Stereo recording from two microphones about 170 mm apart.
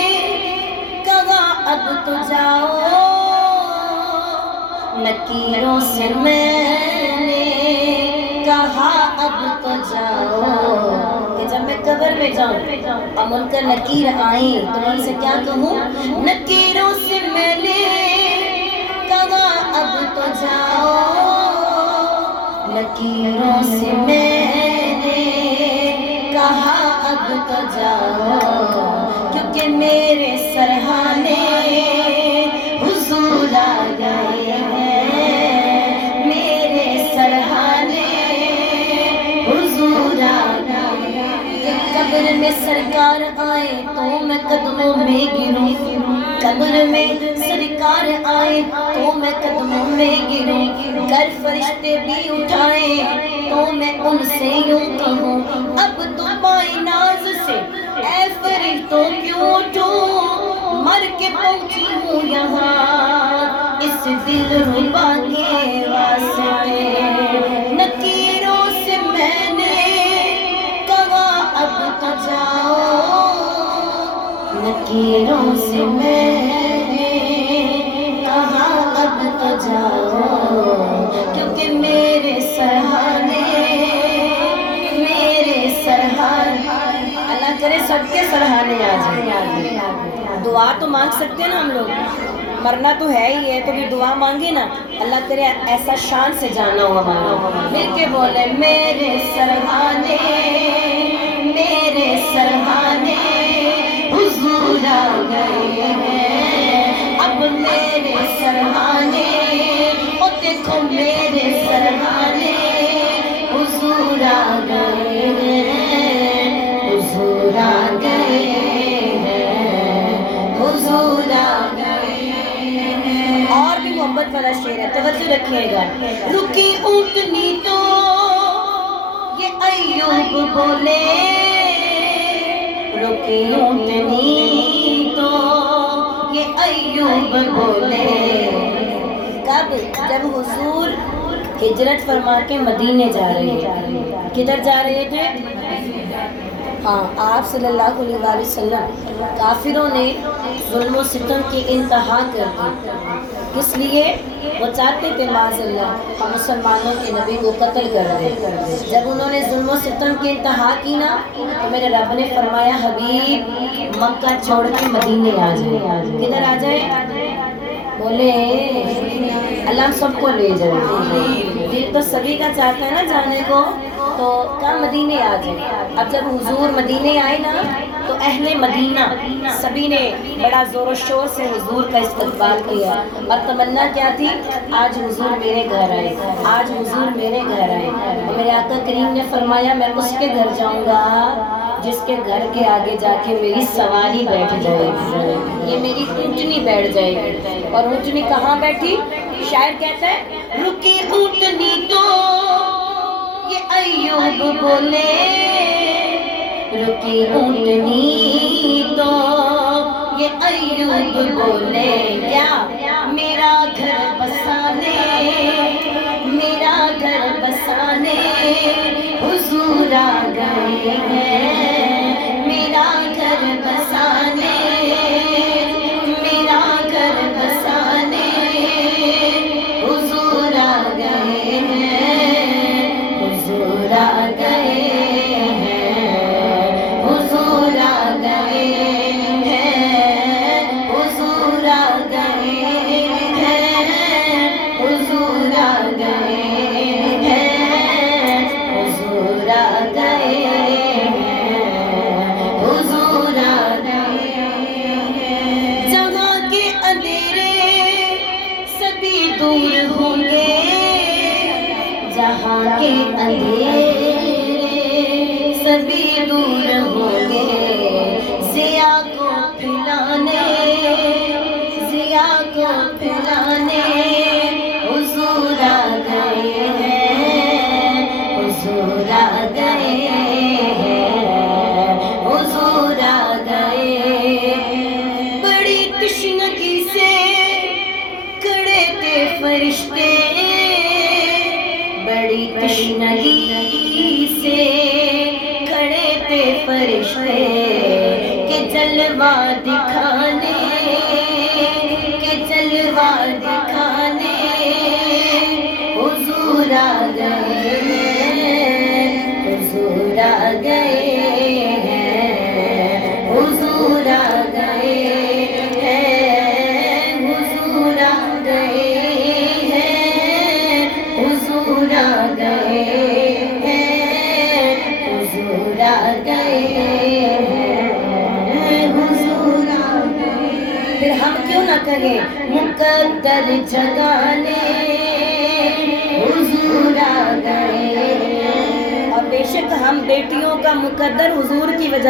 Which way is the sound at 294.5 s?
25° right (ahead or behind).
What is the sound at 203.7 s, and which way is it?
A woman's voice, 25° right (ahead or behind).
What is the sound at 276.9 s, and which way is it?
Music, 35° right (ahead or behind).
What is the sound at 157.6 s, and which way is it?
A woman's voice, 30° right (ahead or behind).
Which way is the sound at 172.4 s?
25° right (ahead or behind).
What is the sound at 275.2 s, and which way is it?
Child singing, 40° right (ahead or behind).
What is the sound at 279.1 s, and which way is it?
Music, 35° right (ahead or behind).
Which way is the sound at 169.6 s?
25° right (ahead or behind).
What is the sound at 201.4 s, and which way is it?
A woman's voice, 25° right (ahead or behind).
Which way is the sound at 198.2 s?
30° right (ahead or behind).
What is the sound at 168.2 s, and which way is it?
A woman's voice, 25° right (ahead or behind).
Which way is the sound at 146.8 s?
25° right (ahead or behind).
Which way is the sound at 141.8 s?
30° right (ahead or behind).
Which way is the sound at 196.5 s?
30° right (ahead or behind).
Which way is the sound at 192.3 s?
30° right (ahead or behind).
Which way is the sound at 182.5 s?
25° right (ahead or behind).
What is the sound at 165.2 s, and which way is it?
A woman's voice, 25° right (ahead or behind).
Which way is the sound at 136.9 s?
25° right (ahead or behind).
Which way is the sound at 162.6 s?
25° right (ahead or behind).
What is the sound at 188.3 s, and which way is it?
A woman's voice, 25° right (ahead or behind).